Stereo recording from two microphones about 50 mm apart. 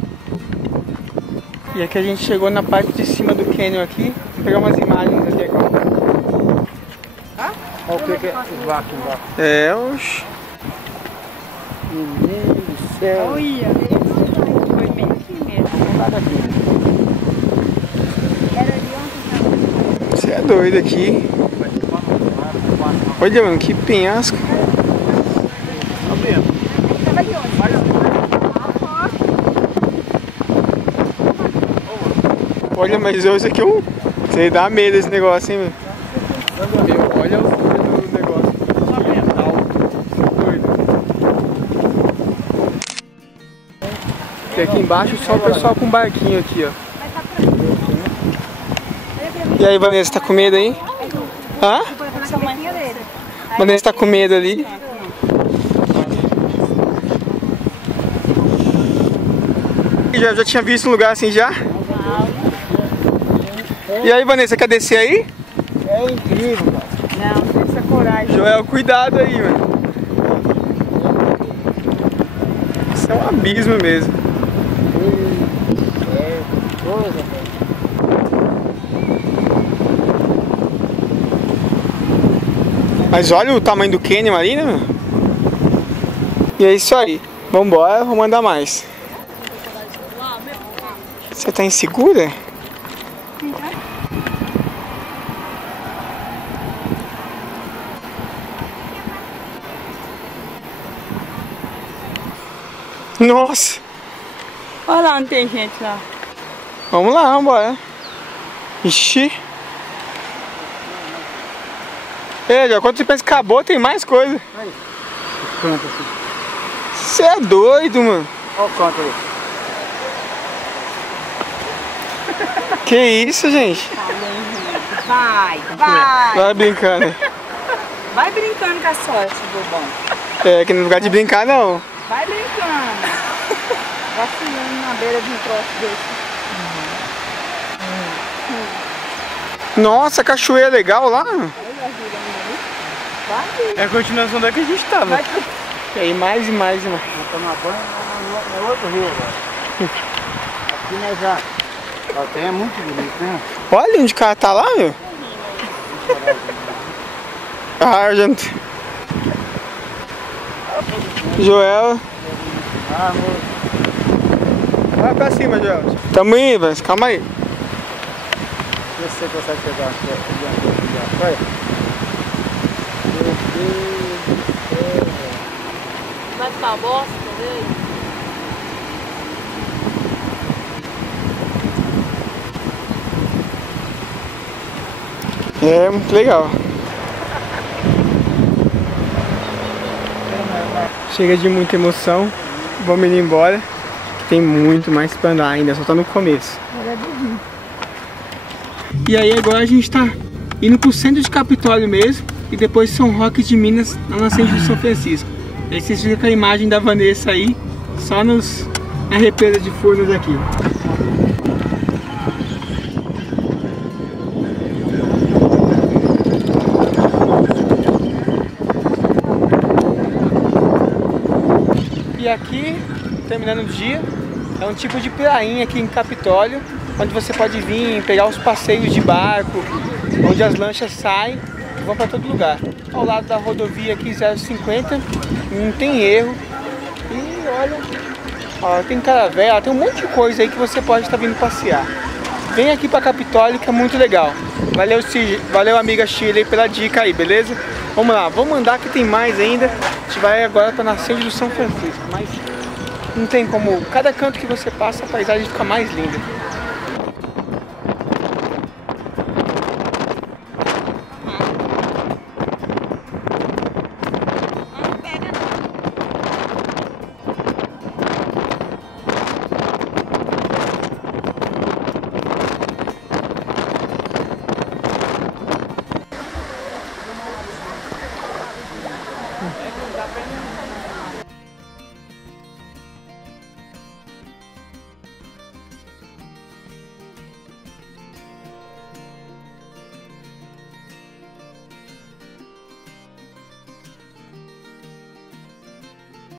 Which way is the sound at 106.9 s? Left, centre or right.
Centre.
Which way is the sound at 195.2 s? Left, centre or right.
Centre.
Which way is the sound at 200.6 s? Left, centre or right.
Centre.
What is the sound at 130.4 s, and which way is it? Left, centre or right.
Speech, centre.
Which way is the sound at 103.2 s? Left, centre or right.
Centre.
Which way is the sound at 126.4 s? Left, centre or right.
Centre.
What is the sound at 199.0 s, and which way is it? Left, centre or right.
Speech, centre.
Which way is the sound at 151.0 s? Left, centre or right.
Centre.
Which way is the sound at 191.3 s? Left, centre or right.
Left.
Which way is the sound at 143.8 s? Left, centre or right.
Left.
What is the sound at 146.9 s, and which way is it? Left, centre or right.
Speech, left.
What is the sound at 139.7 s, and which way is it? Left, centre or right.
Speech, centre.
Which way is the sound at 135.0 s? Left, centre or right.
Centre.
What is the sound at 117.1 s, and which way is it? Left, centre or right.
Speech, centre.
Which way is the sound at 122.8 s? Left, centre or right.
Centre.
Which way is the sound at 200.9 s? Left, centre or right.
Centre.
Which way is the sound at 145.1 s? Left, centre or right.
Centre.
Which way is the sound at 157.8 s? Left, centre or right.
Centre.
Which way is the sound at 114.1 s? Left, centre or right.
Centre.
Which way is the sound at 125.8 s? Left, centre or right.
Centre.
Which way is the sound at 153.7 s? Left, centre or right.
Centre.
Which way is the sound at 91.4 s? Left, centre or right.
Centre.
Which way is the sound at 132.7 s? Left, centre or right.
Left.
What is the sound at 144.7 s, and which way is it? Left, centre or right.
Speech, left.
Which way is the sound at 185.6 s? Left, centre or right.
Centre.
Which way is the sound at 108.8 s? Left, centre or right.
Centre.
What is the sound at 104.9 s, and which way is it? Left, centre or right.
Speech, right.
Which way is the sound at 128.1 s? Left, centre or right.
Right.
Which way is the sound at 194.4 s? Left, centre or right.
Left.